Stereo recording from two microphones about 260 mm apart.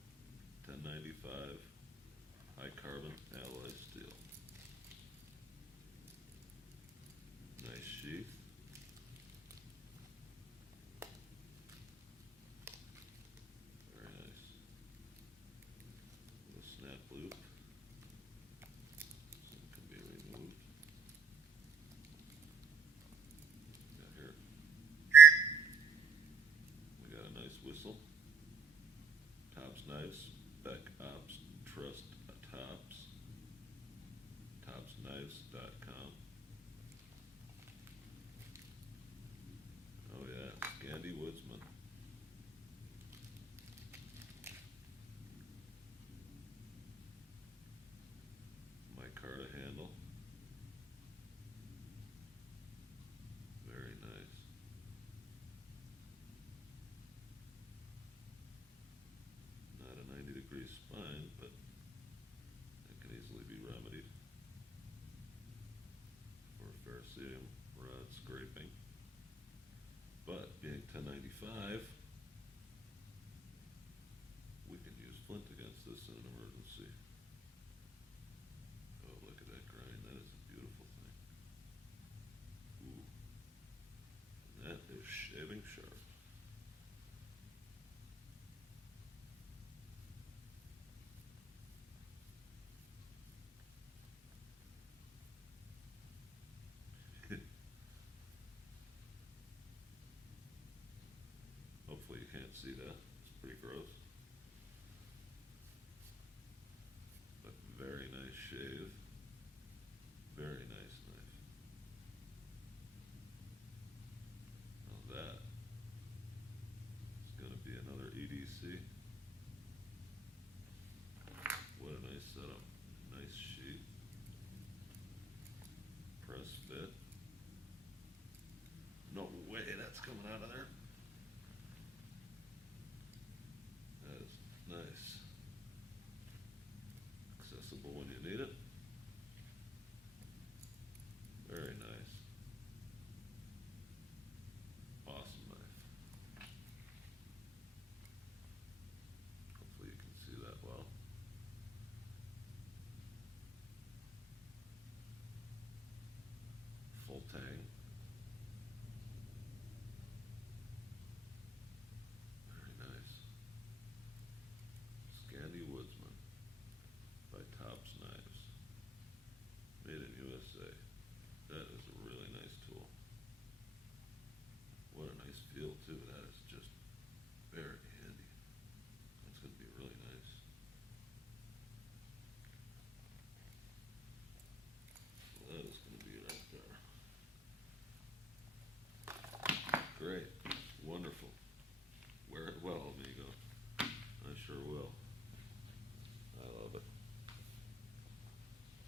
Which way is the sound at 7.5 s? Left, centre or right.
Centre.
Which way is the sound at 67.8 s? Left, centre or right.
Centre.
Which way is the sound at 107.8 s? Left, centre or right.
Centre.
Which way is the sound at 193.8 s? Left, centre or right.
Centre.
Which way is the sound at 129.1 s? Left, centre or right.
Centre.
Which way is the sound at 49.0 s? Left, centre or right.
Centre.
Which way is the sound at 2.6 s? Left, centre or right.
Centre.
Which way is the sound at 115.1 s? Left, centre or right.
Centre.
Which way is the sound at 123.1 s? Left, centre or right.
Centre.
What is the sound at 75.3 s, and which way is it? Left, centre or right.
Speech, centre.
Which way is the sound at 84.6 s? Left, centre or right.
Centre.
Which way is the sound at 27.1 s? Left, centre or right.
Centre.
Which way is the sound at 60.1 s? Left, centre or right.
Centre.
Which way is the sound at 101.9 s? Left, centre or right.
Centre.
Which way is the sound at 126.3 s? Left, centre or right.
Centre.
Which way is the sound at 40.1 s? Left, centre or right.
Centre.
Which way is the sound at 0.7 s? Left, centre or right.
Centre.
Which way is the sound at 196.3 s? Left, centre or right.
Right.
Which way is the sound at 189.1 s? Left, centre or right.
Centre.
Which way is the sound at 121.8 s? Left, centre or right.
Centre.